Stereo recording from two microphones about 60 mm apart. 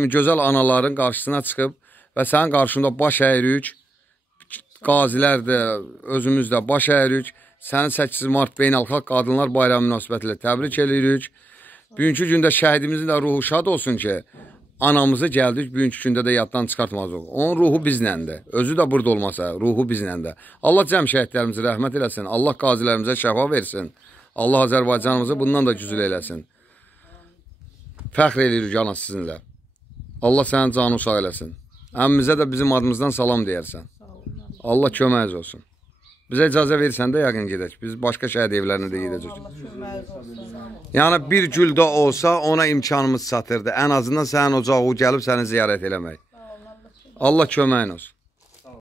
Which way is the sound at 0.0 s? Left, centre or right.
Left.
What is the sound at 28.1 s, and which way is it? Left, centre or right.
Speech, centre.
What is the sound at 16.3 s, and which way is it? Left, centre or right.
A man's voice, left.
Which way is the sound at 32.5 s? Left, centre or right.
Left.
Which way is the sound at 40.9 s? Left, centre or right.
Left.